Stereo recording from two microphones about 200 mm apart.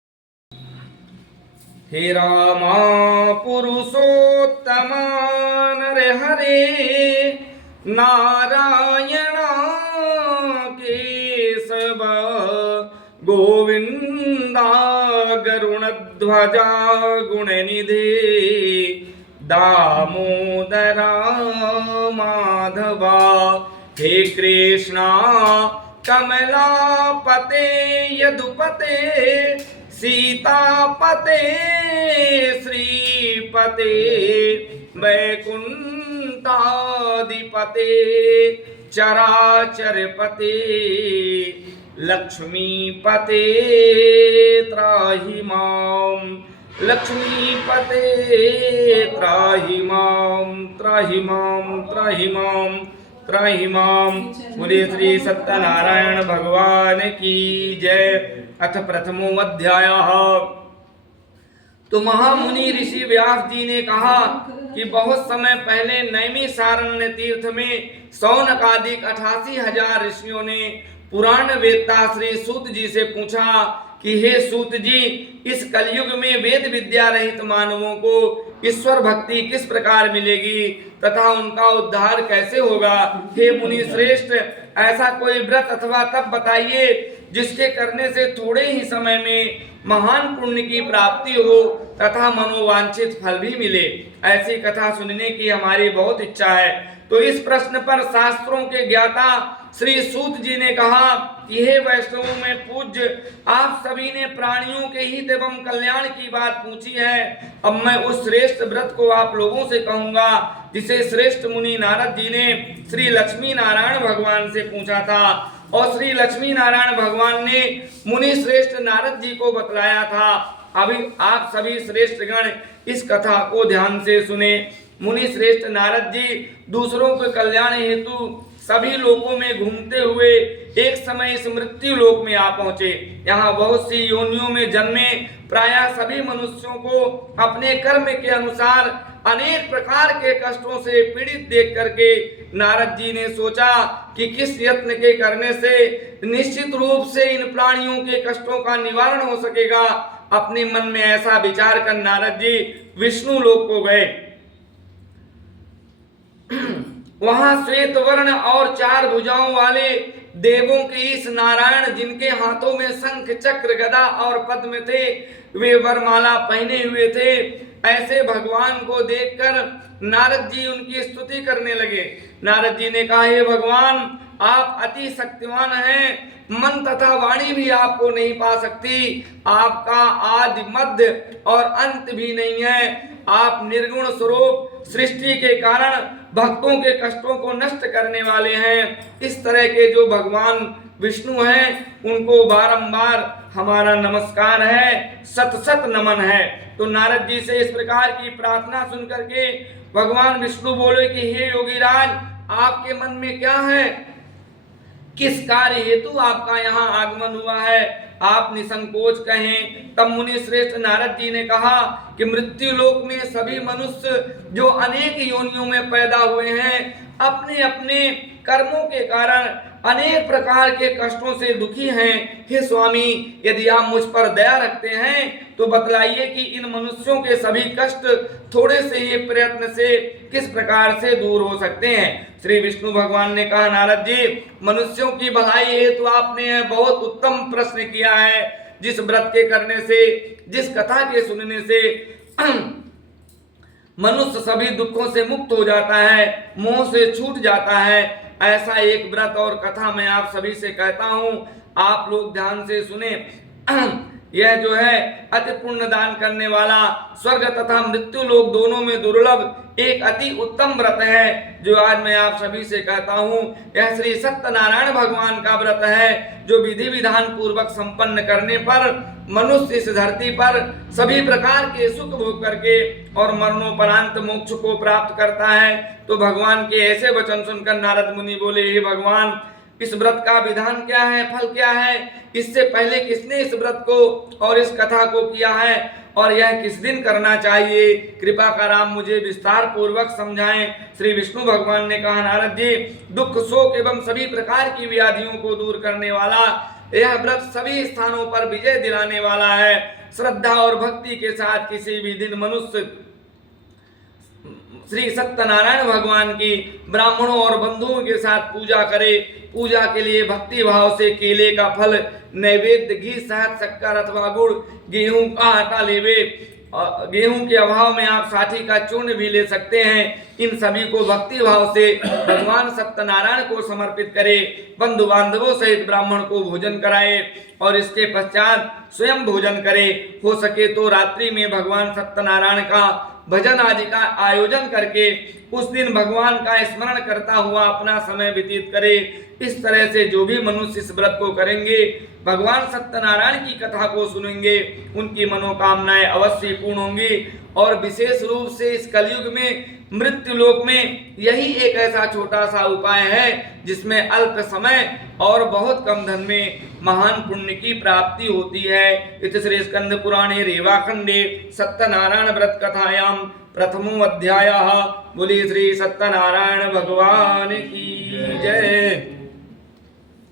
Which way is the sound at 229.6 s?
10° right (ahead or behind).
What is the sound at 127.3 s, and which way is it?
A man's voice, 15° right (ahead or behind).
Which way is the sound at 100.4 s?
15° right (ahead or behind).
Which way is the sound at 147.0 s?
15° right (ahead or behind).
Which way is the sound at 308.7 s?
15° right (ahead or behind).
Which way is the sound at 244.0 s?
10° right (ahead or behind).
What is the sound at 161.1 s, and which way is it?
A man's voice, 15° right (ahead or behind).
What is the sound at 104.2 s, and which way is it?
A man's voice, 10° right (ahead or behind).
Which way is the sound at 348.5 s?
15° right (ahead or behind).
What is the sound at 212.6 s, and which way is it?
Speech, 50° left (ahead or behind).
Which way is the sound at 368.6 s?
10° right (ahead or behind).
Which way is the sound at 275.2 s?
10° right (ahead or behind).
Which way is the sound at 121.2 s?
10° right (ahead or behind).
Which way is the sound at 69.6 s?
15° right (ahead or behind).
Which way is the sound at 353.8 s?
60° left (ahead or behind).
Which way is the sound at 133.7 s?
10° right (ahead or behind).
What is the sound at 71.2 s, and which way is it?
A man's voice, 15° right (ahead or behind).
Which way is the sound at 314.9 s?
15° right (ahead or behind).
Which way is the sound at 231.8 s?
15° right (ahead or behind).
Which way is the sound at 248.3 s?
15° right (ahead or behind).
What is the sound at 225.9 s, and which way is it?
A man's voice, 15° right (ahead or behind).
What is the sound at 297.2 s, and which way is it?
A man's voice, 15° right (ahead or behind).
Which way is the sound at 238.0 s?
15° right (ahead or behind).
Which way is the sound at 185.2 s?
10° right (ahead or behind).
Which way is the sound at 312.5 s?
15° right (ahead or behind).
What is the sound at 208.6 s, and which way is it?
A man's voice, 10° right (ahead or behind).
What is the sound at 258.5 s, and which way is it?
Speech, 15° right (ahead or behind).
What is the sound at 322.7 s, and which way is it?
A man's voice, 15° right (ahead or behind).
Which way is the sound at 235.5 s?
15° right (ahead or behind).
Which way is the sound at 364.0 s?
15° right (ahead or behind).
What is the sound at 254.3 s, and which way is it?
A man's voice, 15° right (ahead or behind).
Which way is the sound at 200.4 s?
10° right (ahead or behind).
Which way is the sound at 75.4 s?
10° right (ahead or behind).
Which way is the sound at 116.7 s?
10° right (ahead or behind).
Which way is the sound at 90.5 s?
15° right (ahead or behind).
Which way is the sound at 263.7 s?
15° right (ahead or behind).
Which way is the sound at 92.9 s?
10° right (ahead or behind).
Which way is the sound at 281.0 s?
10° right (ahead or behind).